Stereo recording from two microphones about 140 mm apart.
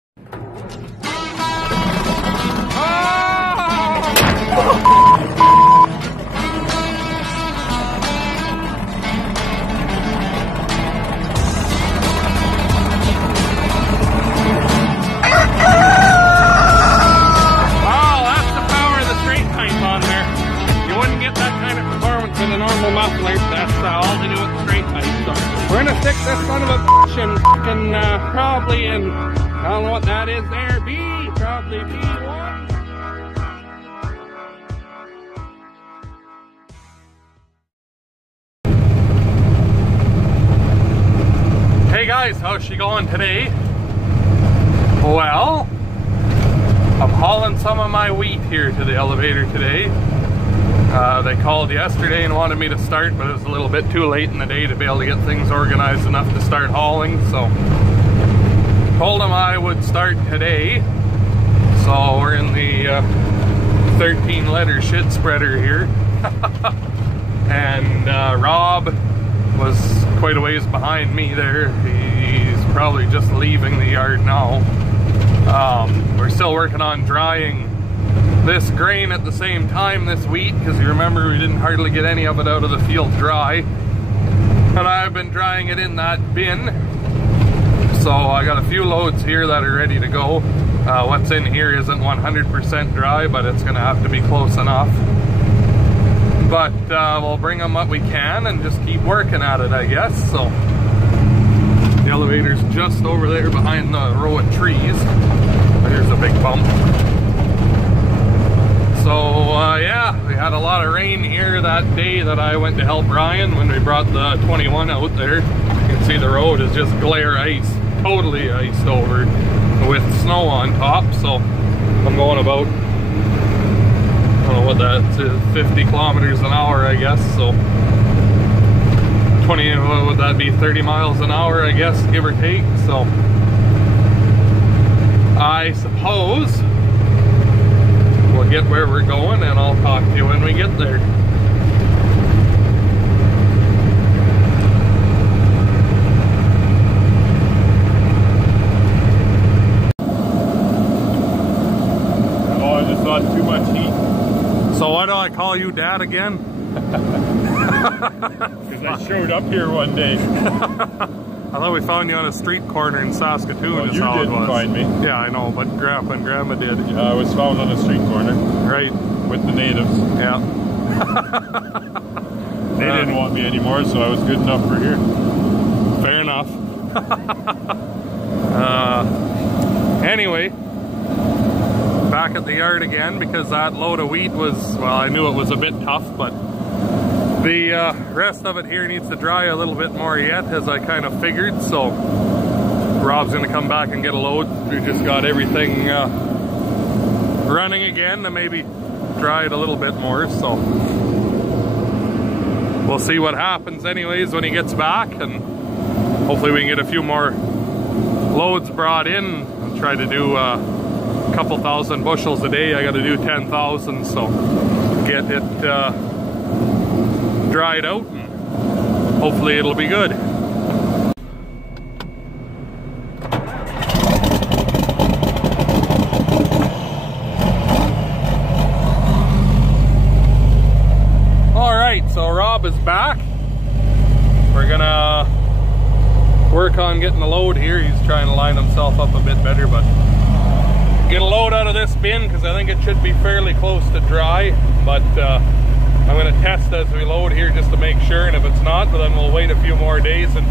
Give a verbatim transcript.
We're gonna stick this son of a bitch in fucking uh, probably in, I don't know what that is there, B, probably B one. Hey guys, how's she going today? Well, I'm hauling some of my wheat here to the elevator today. Uh, they called yesterday and wanted me to start, but it was a little bit too late in the day to be able to get things organized enough to start hauling, so told them I would start today. So we're in the uh, thirteen letter shit spreader here. And uh, Rob was quite a ways behind me there. He's probably just leaving the yard now. Um, we're still working on drying this grain at the same time, this wheat, because you remember we didn't hardly get any of it out of the field dry, and I've been drying it in that bin. So I got a few loads here that are ready to go. Uh, what's in here isn't one hundred percent dry, but it's gonna have to be close enough. But uh, we'll bring them what we can and just keep working at it, I guess. So the elevator's just over there behind the row of trees. There's a big bump. So uh, yeah, we had a lot of rain here that day that I went to help Ryan when we brought the twenty-one out there. You can see the road is just glare ice, totally iced over with snow on top. So I'm going about, I don't know what that is, fifty kilometers an hour, I guess. So twenty, what would that be, thirty miles an hour, I guess, give or take. So I suppose we'll get where we're going, and I'll talk to you when we get there. Oh, I just thought too much heat. So why do I call you Dad again? Because I showed up here one day. I thought we found you on a street corner in Saskatoon. Well, is you how didn't it was. Find me. Yeah, I know, but Grandpa and Grandma did. Yeah, I was found on a street corner. Right. With the natives. Yeah. They uh, didn't want me anymore, so I was good enough for here. Fair enough. uh, anyway, back at the yard again, because that load of wheat was, well, I knew it was a bit tough, but the uh, rest of it here needs to dry a little bit more yet, as I kind of figured. So Rob's gonna come back and get a load. We just got everything uh, running again to maybe dry it a little bit more. So we'll see what happens anyways when he gets back, and hopefully we can get a few more loads brought in and try to do uh, a couple thousand bushels a day. I got to do ten thousand, so get it uh, dried out, and hopefully it'll be good. Alright, so Rob is back. We're gonna work on getting the load here. He's trying to line himself up a bit better, but get a load out of this bin because I think it should be fairly close to dry, but uh, I'm going to test as we load here just to make sure, and if it's not, then we'll wait a few more days and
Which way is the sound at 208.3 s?
15° left (ahead or behind).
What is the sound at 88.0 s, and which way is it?
Speech, 15° left (ahead or behind).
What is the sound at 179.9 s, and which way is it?
Speech, 10° left (ahead or behind).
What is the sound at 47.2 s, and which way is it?
Speech, 10° left (ahead or behind).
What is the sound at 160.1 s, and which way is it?
Speech, 40° left (ahead or behind).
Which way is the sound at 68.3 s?
10° left (ahead or behind).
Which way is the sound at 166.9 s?
5° right (ahead or behind).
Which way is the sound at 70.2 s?
10° left (ahead or behind).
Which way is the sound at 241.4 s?
10° right (ahead or behind).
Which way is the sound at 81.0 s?
30° left (ahead or behind).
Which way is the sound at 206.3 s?
5° left (ahead or behind).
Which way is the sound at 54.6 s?
10° left (ahead or behind).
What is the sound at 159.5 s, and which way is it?
Speech, 10° right (ahead or behind).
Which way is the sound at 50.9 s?
15° left (ahead or behind).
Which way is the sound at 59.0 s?
10° left (ahead or behind).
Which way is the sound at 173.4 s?
5° left (ahead or behind).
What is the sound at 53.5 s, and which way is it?
Speech, 5° right (ahead or behind).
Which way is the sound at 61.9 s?
10° left (ahead or behind).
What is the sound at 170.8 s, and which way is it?
Speech, 25° left (ahead or behind).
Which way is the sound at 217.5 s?
10° left (ahead or behind).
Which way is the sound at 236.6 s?
10° left (ahead or behind).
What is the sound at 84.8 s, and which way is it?
Speech, 10° left (ahead or behind).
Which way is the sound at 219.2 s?
Centre (ahead or behind).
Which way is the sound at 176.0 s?
55° left (ahead or behind).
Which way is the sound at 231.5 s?
15° left (ahead or behind).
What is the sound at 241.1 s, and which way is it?
Speech, centre (ahead or behind).